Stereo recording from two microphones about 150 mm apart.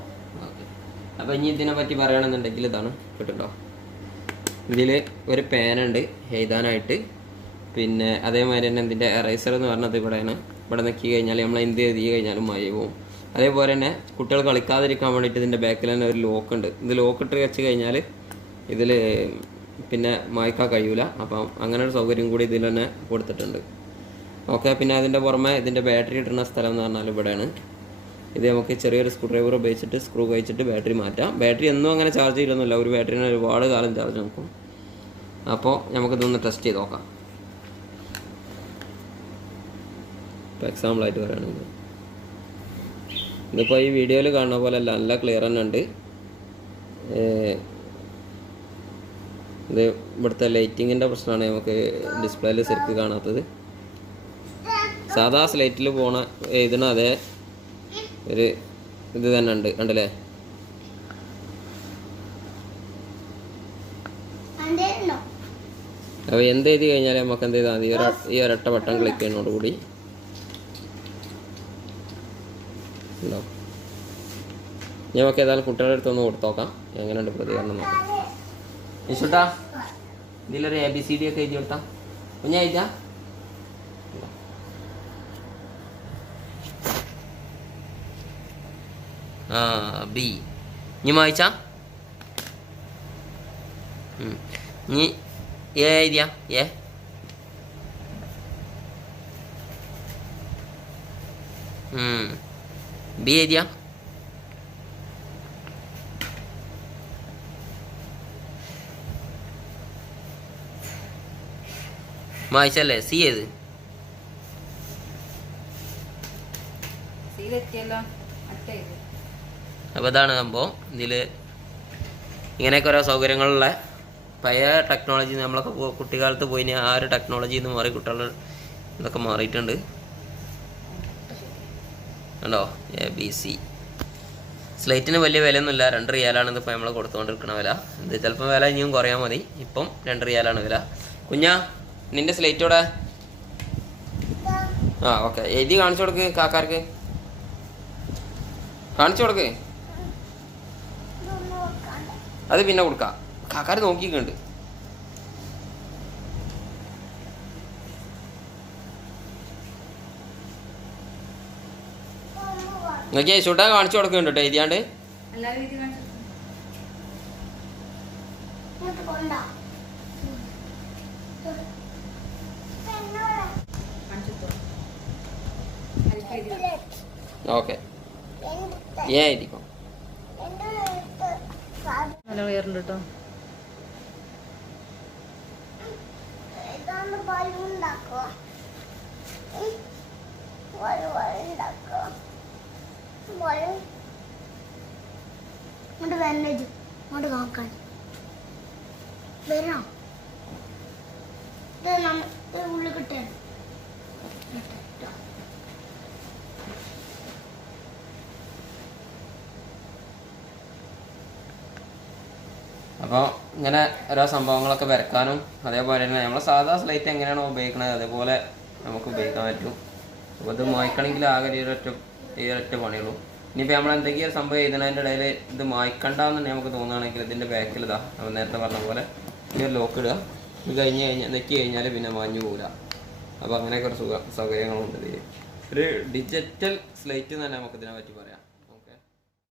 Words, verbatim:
Okay, അപ്പോൾ ഇനി ഇതിനെ പറ്റി പറയുകയാണെന്നുണ്ടെങ്കിൽ ഇതാണ് കേട്ടോ. ഇതിൽ ഒരു പേനുണ്ട് എഴുതാനായിട്ട്, പിന്നെ അതേമാതിരി തന്നെ ഇതിൻ്റെ എറേസർ എന്ന് പറഞ്ഞത് ഇവിടെയാണ്. ഇവിടെ നിൽക്കി കഴിഞ്ഞാൽ നമ്മൾ എന്ത് എഴുതി കഴിഞ്ഞാലും മായ പോവും. അതേപോലെ തന്നെ കുട്ടികൾ കളിക്കാതിരിക്കാൻ വേണ്ടിയിട്ട് ഇതിൻ്റെ ബാക്കിൽ തന്നെ ഒരു ലോക്ക് ഉണ്ട്. ഇത് ലോക്ക് ഇട്ട് വെച്ച് കഴിഞ്ഞാൽ ഇതിൽ പിന്നെ മായ്ക്കാൻ കഴിയൂല. അപ്പം അങ്ങനെ ഒരു സൗകര്യം കൂടി ഇതിൽ തന്നെ കൊടുത്തിട്ടുണ്ട്. ഓക്കെ, പിന്നെ അതിൻ്റെ പുറമെ ഇതിൻ്റെ ബാറ്ററി ഇടുന്ന സ്ഥലം എന്ന് പറഞ്ഞാൽ ഇവിടെയാണ്. ഇത് നമുക്ക് ചെറിയൊരു സ്ക്രൂ ഡ്രൈവർ ഉപയോഗിച്ചിട്ട് സ്ക്രൂ കഴിച്ചിട്ട് ബാറ്ററി മാറ്റാം. ബാറ്ററി എന്നും അങ്ങനെ ചാർജ് ചെയ്തൊന്നുമില്ല, ഒരു ബാറ്ററിന് ഒരുപാട് കാലം ചാർജ് നോക്കും. അപ്പോൾ നമുക്കിതൊന്ന് ടെസ്റ്റ് ചെയ്ത് നോക്കാം. ഇപ്പോൾ എക്സാമ്പിളായിട്ട് പറയുകയാണെങ്കിൽ ഇതിപ്പോൾ ഈ വീഡിയോയിൽ കാണുന്ന പോലെ അല്ല, നല്ല ക്ലിയർ തന്നെ ഉണ്ട്. ഇത് ഇവിടുത്തെ ലൈറ്റിങ്ങിൻ്റെ പ്രശ്നമാണ് നമുക്ക് ഡിസ്പ്ലേയിൽ ശരിക്ക് കാണാത്തത്. സാധാ സ്ലൈറ്റിൽ പോണ എഴുതണ അതേ ഒരു ഇത് തന്നെ ഉണ്ട്, കണ്ടല്ലേ? അപ്പോൾ എന്ത് എഴുതി കഴിഞ്ഞാൽ നമുക്ക് എന്ത് ചെയ്താൽ മതി, ഈ ഒരു ഈ ഒരൊറ്റ ബട്ടൺ ക്ലിക്ക് ചെയ്യുന്നതോടുകൂടി ഉണ്ടോ. നമുക്ക് ഏതായാലും കുട്ടികളുടെ അടുത്തൊന്ന് കൊടുത്തു നോക്കാം എങ്ങനെയുണ്ട് പ്രതികരണം നോക്കാം. ഇഷ്ടട്ടാ ഇതിലൊരു എ ബി സി ഡി ഒക്കെ എഴുതി കൊടുത്താൽ കുഞ്ഞാ എഴുതാ. ആ ബി ഇനി വായിച്ചാ ഇനി ഏ എഴുതിയാ ഏ ബി എഴുതിയാ വായിച്ചല്ലേ. സി ഏത് അപ്പോൾ ഇതാണ് സംഭവം. ഇതിൽ ഇങ്ങനെയൊക്കെ ഓരോ സൗകര്യങ്ങളുള്ള പഴയ ടെക്നോളജി, നമ്മളൊക്കെ കുട്ടിക്കാലത്ത് പോയിന് ആ ഒരു ടെക്നോളജി എന്ന് മാറി കുട്ടികൾ ഇതൊക്കെ മാറിയിട്ടുണ്ട് കണ്ടോ. എ ബി സി സ്ലൈറ്റിന് വലിയ വിലയൊന്നുമില്ല, രണ്ട് റിയാലാണ് ഇപ്പോൾ നമ്മൾ കൊടുത്തുകൊണ്ടിരിക്കുന്ന വില. ഇത് ചിലപ്പോൾ വില ഇനിയും കുറയാൻ മതി. ഇപ്പം രണ്ട് റിയാലാണ് വില. കുഞ്ഞാ നിൻ്റെ സ്ലൈറ്റോടെ ആ ഓക്കെ എഴുതി കാണിച്ചു കൊടുക്ക്, കാക്കാർക്ക് കാണിച്ചു കൊടുക്ക്. അത് പിന്നെ കൊടുക്കാം, കാക്കാർ നോക്കിയിട്ടുണ്ട്. നോക്കിയാ ചൂട്ടാ കാണിച്ചു കൊടുക്കുന്നുണ്ട് കേട്ടോ എഴുതിയാണ്ട്. ഓക്കെ ഏയിരിക്കും നല്ല ക്ലിയറുണ്ട് കേട്ടോ. നോക്കാൻ വരാം ഉള്ളിൽ കിട്ടാൻ അപ്പോൾ ഇങ്ങനെ ഓരോ സംഭവങ്ങളൊക്കെ വരക്കാനും അതേപോലെ തന്നെ നമ്മൾ സാധാ സ്ലൈറ്റ് എങ്ങനെയാണോ ഉപയോഗിക്കുന്നത് അതേപോലെ നമുക്ക് ഉപയോഗിക്കാൻ പറ്റും. അപ്പോൾ ഇത് മായ്ക്കണമെങ്കിൽ ആകെ ഈ ഒരൊറ്റ ഈ ഒരൊറ്റ പണിയുള്ളൂ. ഇനിയിപ്പോൾ നമ്മൾ എന്തെങ്കിലും ഒരു സംഭവം എഴുതുന്നതിൻ്റെ ഇടയിൽ ഇത് മായ്ക്കണ്ടെന്ന് നമുക്ക് തോന്നുകയാണെങ്കിൽ ഇതിൻ്റെ ബാക്കിൽ ഇതാ നമ്മൾ നേരത്തെ പറഞ്ഞ പോലെ ഈ ഒരു ലോക്ക് ഇടുക. ഇത് കഴിഞ്ഞ് കഴിഞ്ഞാൽ നെക്കി കഴിഞ്ഞാൽ പിന്നെ മാഞ്ഞു പോകില്ല. അപ്പോൾ അങ്ങനെയൊക്കെ ഒരു സുഖ സൗകര്യങ്ങളുണ്ട് ഇതിൽ. ഒരു ഡിജിറ്റൽ സ്ലൈറ്റ് എന്ന് തന്നെ നമുക്കിതിനെ പറ്റി പറയാം.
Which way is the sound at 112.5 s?
Centre (ahead or behind).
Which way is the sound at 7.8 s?
45° right (ahead or behind).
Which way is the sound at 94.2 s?
Centre (ahead or behind).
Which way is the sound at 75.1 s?
35° right (ahead or behind).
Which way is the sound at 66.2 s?
35° right (ahead or behind).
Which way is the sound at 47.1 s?
45° right (ahead or behind).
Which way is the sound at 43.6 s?
45° right (ahead or behind).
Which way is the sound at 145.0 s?
10° left (ahead or behind).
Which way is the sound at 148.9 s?
5° left (ahead or behind).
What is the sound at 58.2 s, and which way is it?
Speech, 40° right (ahead or behind).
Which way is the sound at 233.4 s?
25° right (ahead or behind).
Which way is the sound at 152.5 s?
10° left (ahead or behind).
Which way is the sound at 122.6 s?
Centre (ahead or behind).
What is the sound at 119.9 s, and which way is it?
A man's voice, centre (ahead or behind).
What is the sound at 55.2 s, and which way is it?
Speech, 45° right (ahead or behind).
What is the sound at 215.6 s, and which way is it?
Speech, 20° right (ahead or behind).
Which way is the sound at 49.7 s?
45° right (ahead or behind).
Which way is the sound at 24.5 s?
45° right (ahead or behind).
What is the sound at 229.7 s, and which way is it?
Speech, 25° right (ahead or behind).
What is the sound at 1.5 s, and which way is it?
Speech, 40° right (ahead or behind).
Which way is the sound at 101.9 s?
Centre (ahead or behind).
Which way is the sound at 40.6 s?
45° right (ahead or behind).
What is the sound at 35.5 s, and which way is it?
Speech, 35° right (ahead or behind).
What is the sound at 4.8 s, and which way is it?
Speech, 50° right (ahead or behind).